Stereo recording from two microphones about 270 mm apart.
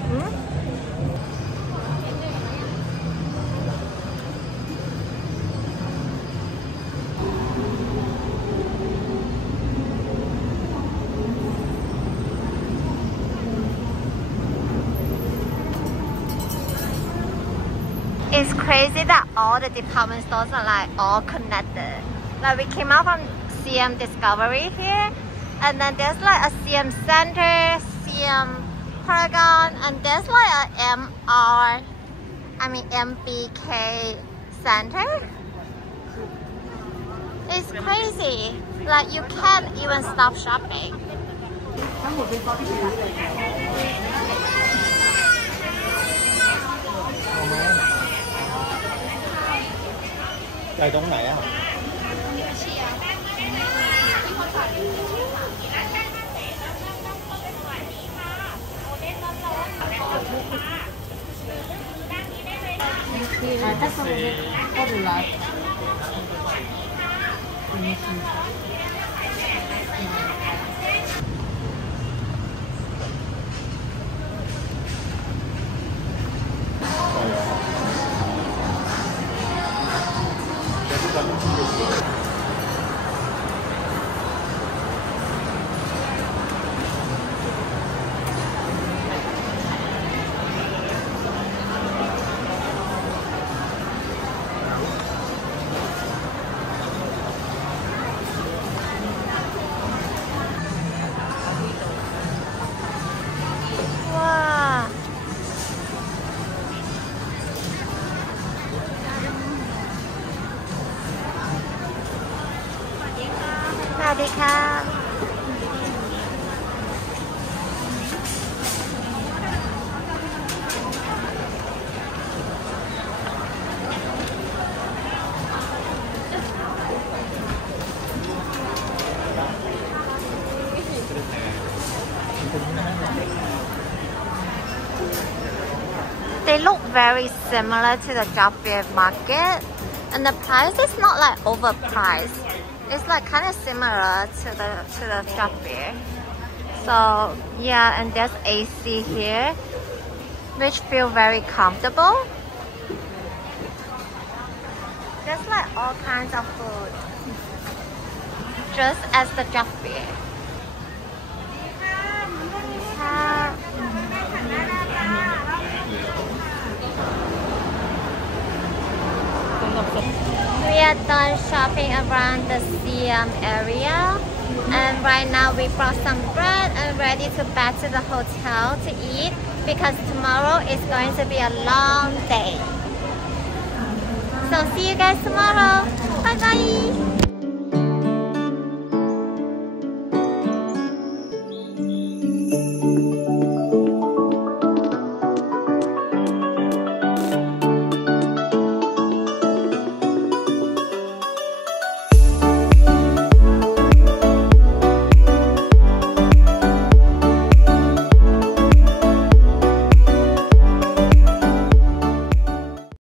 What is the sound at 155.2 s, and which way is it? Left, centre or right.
Speech, centre.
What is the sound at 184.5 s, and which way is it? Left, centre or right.
Speech, centre.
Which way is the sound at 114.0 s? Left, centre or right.
Centre.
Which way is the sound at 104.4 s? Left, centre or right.
Centre.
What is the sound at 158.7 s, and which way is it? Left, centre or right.
A woman's voice, centre.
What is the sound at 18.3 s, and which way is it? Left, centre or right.
A woman's voice, centre.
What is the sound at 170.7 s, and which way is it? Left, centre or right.
Speech, centre.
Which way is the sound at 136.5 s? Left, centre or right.
Centre.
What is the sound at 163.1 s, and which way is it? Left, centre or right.
Livestock, centre.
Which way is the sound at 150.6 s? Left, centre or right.
Centre.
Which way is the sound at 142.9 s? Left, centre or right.
Centre.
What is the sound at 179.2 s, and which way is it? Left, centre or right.
Speech, centre.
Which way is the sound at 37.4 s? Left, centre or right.
Centre.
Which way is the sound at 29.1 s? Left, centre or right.
Centre.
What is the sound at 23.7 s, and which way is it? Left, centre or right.
Child singing, centre.